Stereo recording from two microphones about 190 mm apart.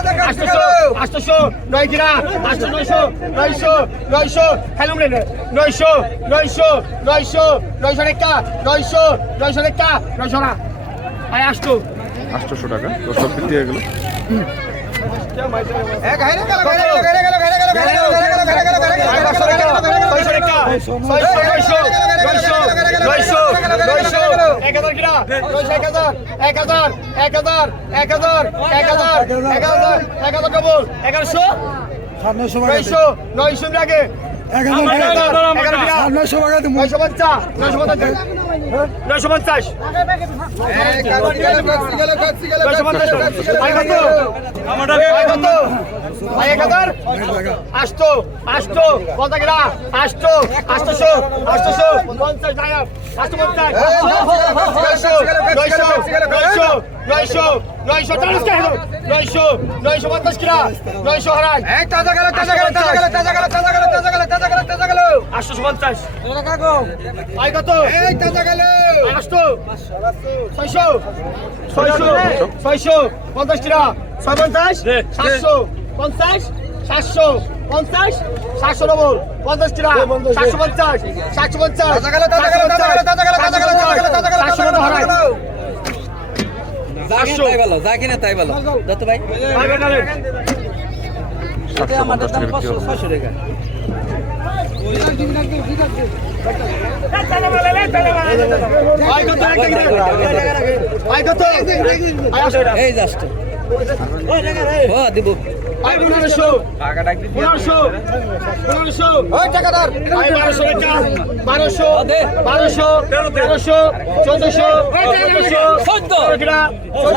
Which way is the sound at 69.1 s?
25° right (ahead or behind).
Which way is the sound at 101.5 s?
45° left (ahead or behind).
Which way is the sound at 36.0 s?
55° right (ahead or behind).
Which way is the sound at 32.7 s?
20° left (ahead or behind).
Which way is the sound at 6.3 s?
20° left (ahead or behind).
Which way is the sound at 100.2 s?
50° right (ahead or behind).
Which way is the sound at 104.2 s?
50° right (ahead or behind).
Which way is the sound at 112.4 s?
5° left (ahead or behind).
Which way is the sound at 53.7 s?
20° right (ahead or behind).